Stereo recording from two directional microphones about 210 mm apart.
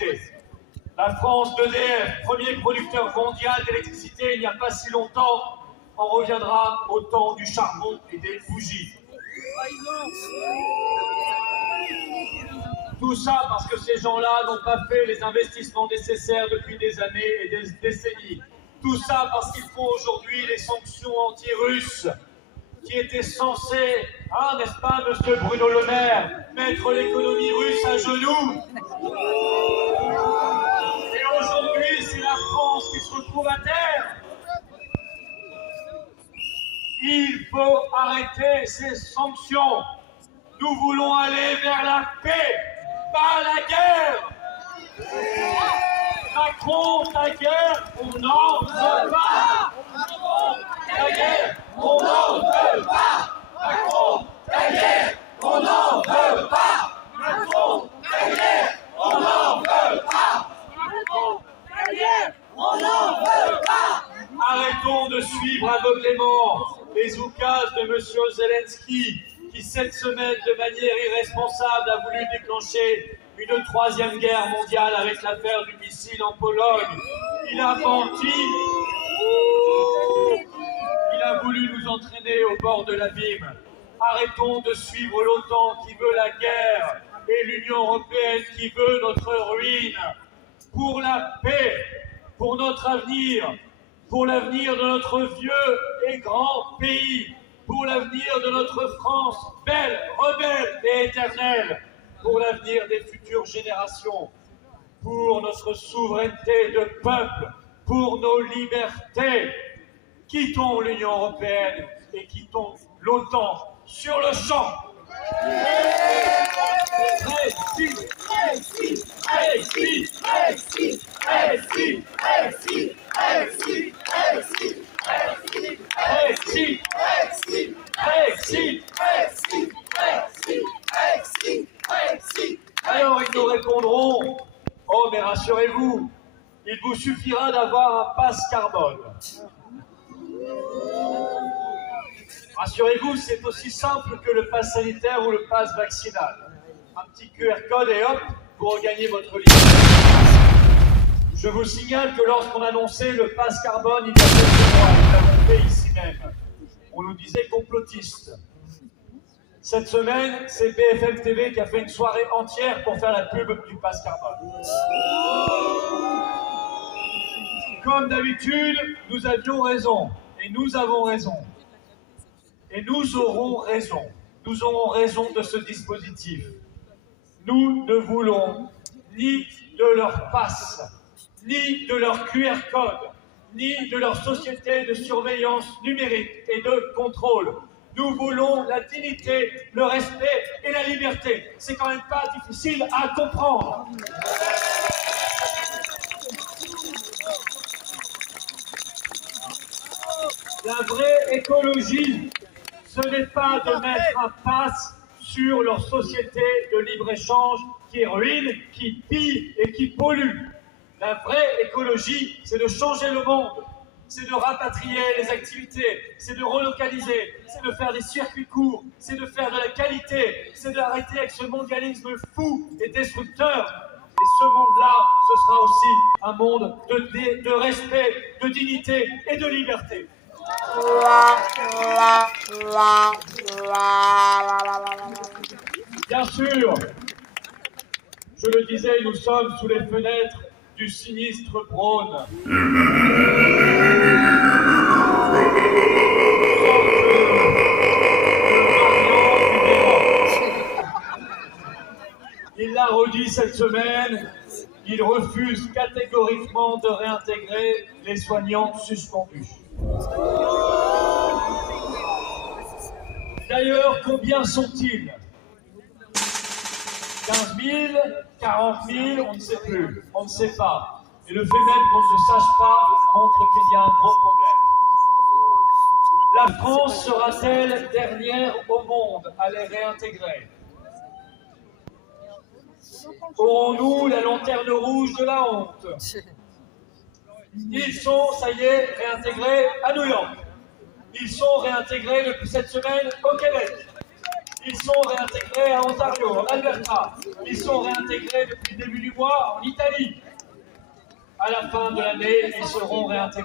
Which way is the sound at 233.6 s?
Centre (ahead or behind).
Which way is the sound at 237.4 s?
10° left (ahead or behind).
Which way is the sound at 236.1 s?
20° left (ahead or behind).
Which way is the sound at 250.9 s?
10° left (ahead or behind).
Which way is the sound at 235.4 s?
10° left (ahead or behind).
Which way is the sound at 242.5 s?
Centre (ahead or behind).